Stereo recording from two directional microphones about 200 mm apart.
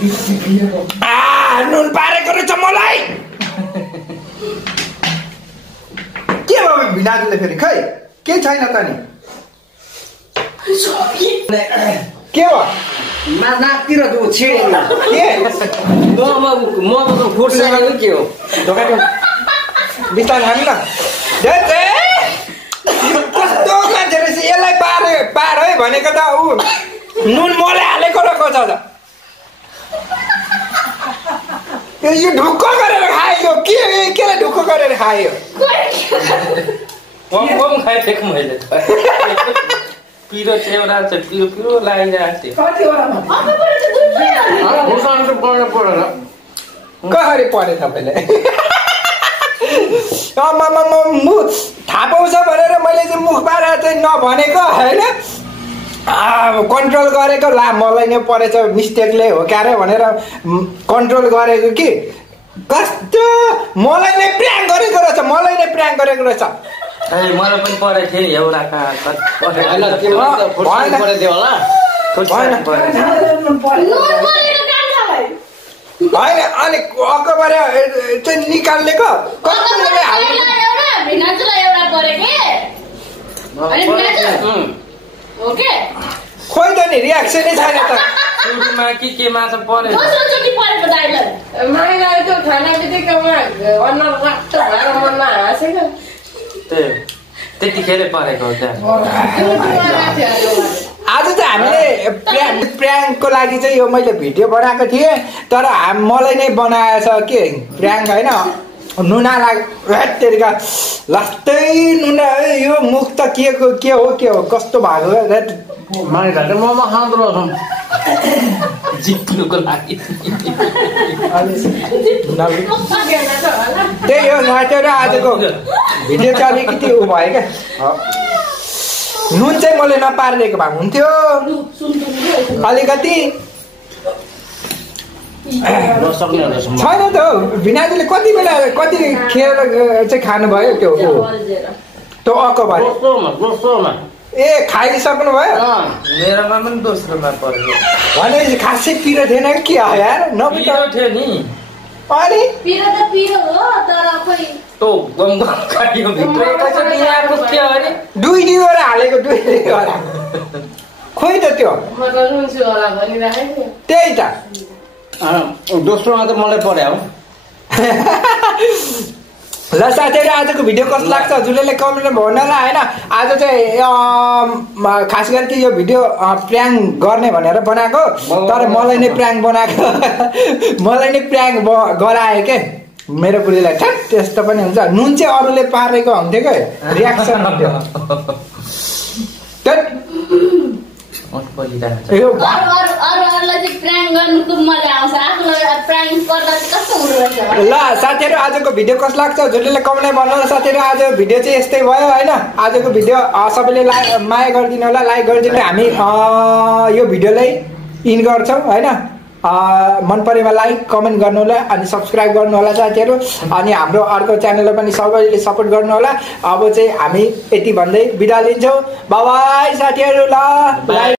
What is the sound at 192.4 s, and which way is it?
Speech, 20° right (ahead or behind).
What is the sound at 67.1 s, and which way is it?
Speech, 20° left (ahead or behind).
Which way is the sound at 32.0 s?
5° left (ahead or behind).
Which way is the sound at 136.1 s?
20° right (ahead or behind).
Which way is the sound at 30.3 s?
20° right (ahead or behind).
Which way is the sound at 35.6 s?
20° right (ahead or behind).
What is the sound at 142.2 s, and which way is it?
A woman's voice, 5° right (ahead or behind).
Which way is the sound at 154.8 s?
20° left (ahead or behind).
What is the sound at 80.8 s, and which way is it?
A woman's voice, 25° right (ahead or behind).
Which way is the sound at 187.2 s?
15° left (ahead or behind).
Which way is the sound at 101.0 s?
Centre (ahead or behind).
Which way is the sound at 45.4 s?
25° right (ahead or behind).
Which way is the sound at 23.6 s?
Centre (ahead or behind).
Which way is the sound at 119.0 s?
20° left (ahead or behind).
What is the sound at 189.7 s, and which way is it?
Speech, centre (ahead or behind).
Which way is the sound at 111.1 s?
Centre (ahead or behind).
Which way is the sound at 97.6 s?
20° left (ahead or behind).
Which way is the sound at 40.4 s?
20° left (ahead or behind).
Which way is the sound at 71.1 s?
20° right (ahead or behind).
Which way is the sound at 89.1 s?
20° left (ahead or behind).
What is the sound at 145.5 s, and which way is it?
A man's voice, 20° right (ahead or behind).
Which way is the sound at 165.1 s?
20° right (ahead or behind).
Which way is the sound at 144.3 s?
Centre (ahead or behind).